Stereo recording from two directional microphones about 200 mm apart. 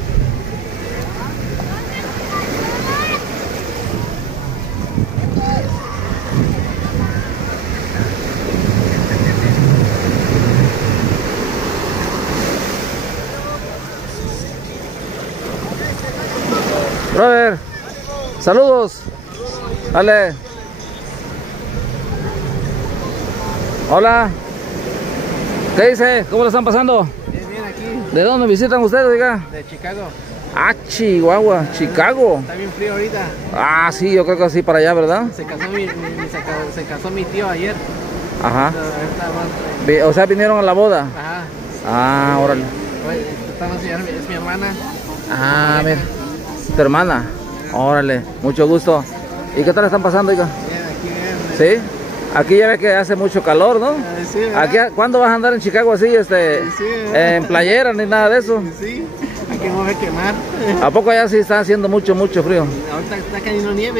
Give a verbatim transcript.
Brother, saludos. Dale. Hola. ¿Qué dice? ¿Cómo lo están pasando? Bien, bien, aquí. ¿De dónde visitan ustedes, diga? De Chicago. Ah, Chihuahua, Chicago. Está bien frío ahorita. Ah, sí, yo creo que sí para allá, ¿verdad? Se casó mi, mi, se casó, se casó mi tío ayer. Ajá. Entonces, o sea, vinieron a la boda. Ajá. Ah, órale. Es mi hermana. Ah, mira. Tu hermana. Órale, mucho gusto. ¿Y qué tal están pasando, hija? Bien, aquí bien. ¿Sí? Aquí ya ve que hace mucho calor, ¿no? Sí, aquí, ¿cuándo vas a andar en Chicago así, este, sí, en playera ni nada de eso? Sí, aquí no va a quemar. ¿A poco allá sí está haciendo mucho, mucho frío? Ahorita está cayendo nieve.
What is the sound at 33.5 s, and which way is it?
Speech, 5° right (ahead or behind).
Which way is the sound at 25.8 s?
5° right (ahead or behind).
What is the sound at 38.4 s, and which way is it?
Speech, 10° right (ahead or behind).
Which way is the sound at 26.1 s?
25° right (ahead or behind).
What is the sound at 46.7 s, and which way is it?
Speech, 5° left (ahead or behind).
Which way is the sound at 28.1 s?
40° right (ahead or behind).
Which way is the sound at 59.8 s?
5° left (ahead or behind).